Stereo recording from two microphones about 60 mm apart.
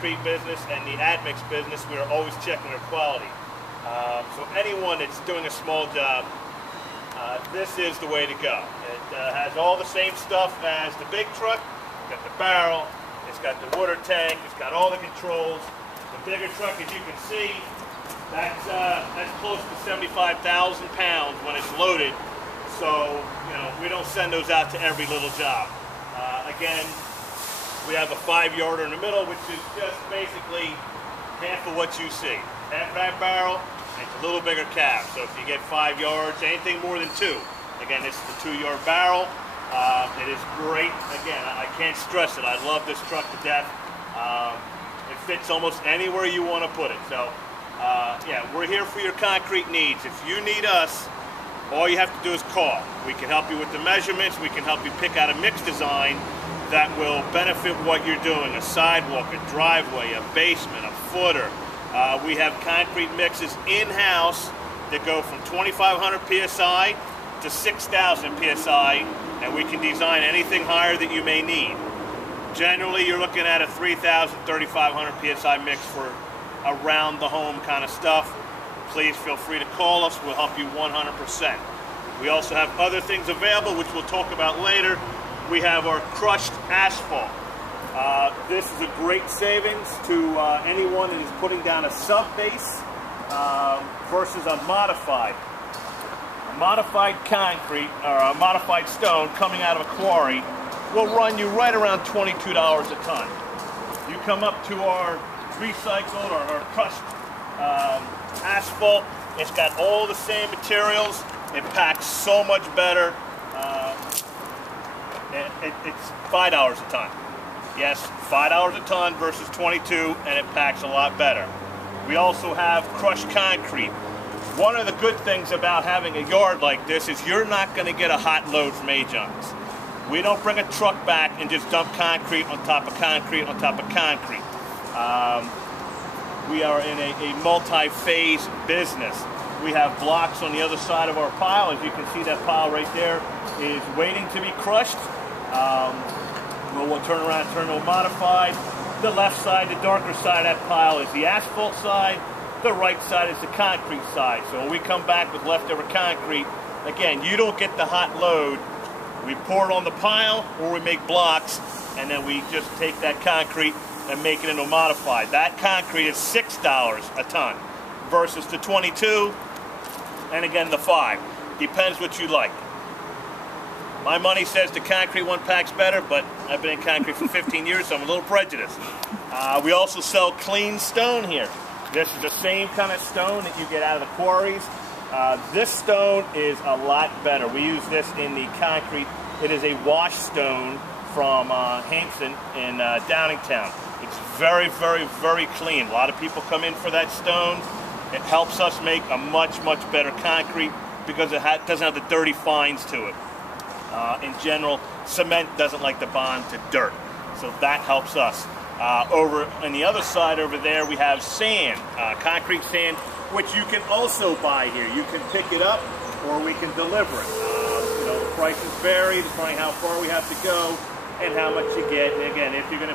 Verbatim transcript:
business and the admix business, we are always checking their quality. Um, so anyone that's doing a small job, uh, this is the way to go. It uh, has all the same stuff as the big truck. It's got the barrel, it's got the water tank, it's got all the controls. The bigger truck, as you can see, that's, uh, that's close to seventy-five thousand pounds when it's loaded. So, you know, we don't send those out to every little job. Uh, again, we have a five yarder in the middle, which is just basically half of what you see. Half that barrel, and it's a little bigger cab. So if you get five yards, anything more than two. Again, this is the two yard barrel. Uh, it is great. Again, I can't stress it. I love this truck to death. Um, it fits almost anywhere you want to put it. So, uh, yeah, we're here for your concrete needs. If you need us, all you have to do is call. We can help you with the measurements. We can help you pick out a mix design that will benefit what you're doing. A sidewalk, a driveway, a basement, a footer. Uh, we have concrete mixes in-house that go from twenty-five hundred P S I to six thousand P S I, and we can design anything higher that you may need. Generally, you're looking at a three thousand, thirty-five hundred P S I mix for around the home kind of stuff. Please feel free to call us. We'll help you one hundred percent. We also have other things available, which we'll talk about later. We have our crushed asphalt. Uh, this is a great savings to uh, anyone that is putting down a sub base uh, versus a modified. A modified concrete or a modified stone coming out of a quarry will run you right around twenty-two dollars a ton. You come up to our recycled or our crushed um, asphalt. It's got all the same materials. It packs so much better. Uh, it, it, it's five dollars a ton. Yes, five dollars a ton versus twenty-two, and it packs a lot better. We also have crushed concrete. One of the good things about having a yard like this is you're not going to get a hot load from A-Junks. We don't bring a truck back and just dump concrete on top of concrete on top of concrete. Um, we are in a, a multi-phase business. We have blocks on the other side of our pile. As you can see, that pile right there is waiting to be crushed. Um, we'll, we'll turn around and turn to a modified. The left side, the darker side of that pile is the asphalt side. The right side is the concrete side. So when we come back with leftover concrete, again, you don't get the hot load. We pour it on the pile, or we make blocks, and then we just take that concrete and make it into a modified. That concrete is six dollars a ton versus the twenty-two, and again the five. Depends what you like. My money says the concrete one packs better, but I've been in concrete for fifteen years, so I'm a little prejudiced. Uh, we also sell clean stone here. This is the same kind of stone that you get out of the quarries. Uh, this stone is a lot better. We use this in the concrete. It is a wash stone from uh, Hampson in uh, Downingtown. It's very, very, very clean. A lot of people come in for that stone. It helps us make a much, much better concrete because it ha doesn't have the dirty fines to it. Uh, in general, cement doesn't like to bond to dirt, so that helps us. Uh, over on the other side over there, we have sand, uh, concrete sand, which you can also buy here. You can pick it up, or we can deliver it. Uh, you know, the prices vary depending how far we have to go and how much you get. And again, if you're going to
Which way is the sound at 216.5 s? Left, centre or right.
Right.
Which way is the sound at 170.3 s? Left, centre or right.
Centre.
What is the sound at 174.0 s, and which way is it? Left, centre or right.
Speech, centre.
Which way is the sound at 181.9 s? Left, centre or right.
Right.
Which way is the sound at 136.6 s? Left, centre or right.
Centre.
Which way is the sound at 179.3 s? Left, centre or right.
Centre.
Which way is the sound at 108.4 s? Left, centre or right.
Centre.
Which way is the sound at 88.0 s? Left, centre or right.
Left.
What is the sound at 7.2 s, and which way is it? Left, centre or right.
Speech, centre.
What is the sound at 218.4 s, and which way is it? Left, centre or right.
Speech, right.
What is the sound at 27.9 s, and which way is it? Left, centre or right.
Speech, centre.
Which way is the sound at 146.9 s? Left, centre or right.
Left.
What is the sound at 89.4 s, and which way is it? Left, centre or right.
Speech, left.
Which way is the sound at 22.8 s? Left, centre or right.
Centre.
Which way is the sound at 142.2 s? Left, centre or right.
Left.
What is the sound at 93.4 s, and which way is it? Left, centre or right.
Speech, left.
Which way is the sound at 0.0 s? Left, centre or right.
Centre.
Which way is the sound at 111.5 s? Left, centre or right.
Centre.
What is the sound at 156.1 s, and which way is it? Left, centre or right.
Speech, left.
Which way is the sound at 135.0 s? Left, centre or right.
Centre.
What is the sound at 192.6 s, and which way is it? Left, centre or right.
Speech, centre.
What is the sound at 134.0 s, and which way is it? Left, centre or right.
Quack, centre.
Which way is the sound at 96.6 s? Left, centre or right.
Left.